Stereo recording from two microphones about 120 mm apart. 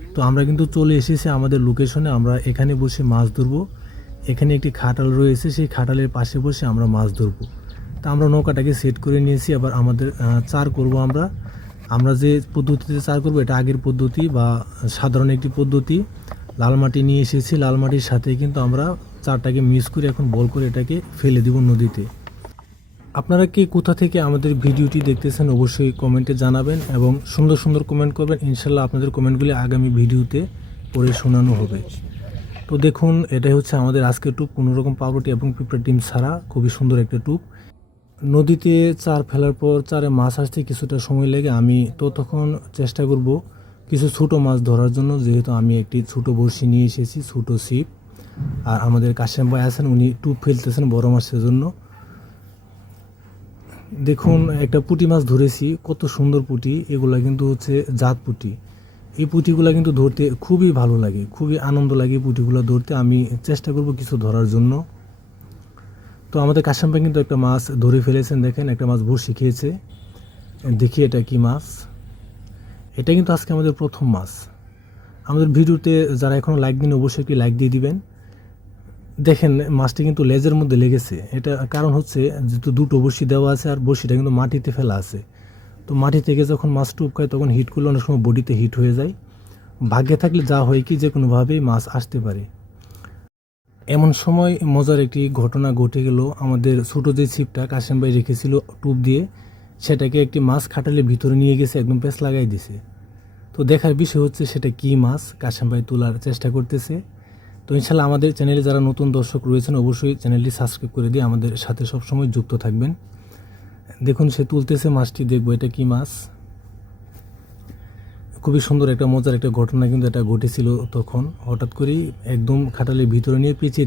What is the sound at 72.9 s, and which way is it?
Speech, 30° left (ahead or behind).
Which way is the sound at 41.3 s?
35° left (ahead or behind).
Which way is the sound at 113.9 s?
30° left (ahead or behind).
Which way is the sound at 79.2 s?
35° left (ahead or behind).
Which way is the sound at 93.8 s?
40° left (ahead or behind).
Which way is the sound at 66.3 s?
25° left (ahead or behind).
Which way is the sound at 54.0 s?
30° left (ahead or behind).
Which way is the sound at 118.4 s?
35° left (ahead or behind).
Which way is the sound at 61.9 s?
25° left (ahead or behind).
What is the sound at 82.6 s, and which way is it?
Speech, 25° left (ahead or behind).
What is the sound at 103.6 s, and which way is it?
Speech, 35° left (ahead or behind).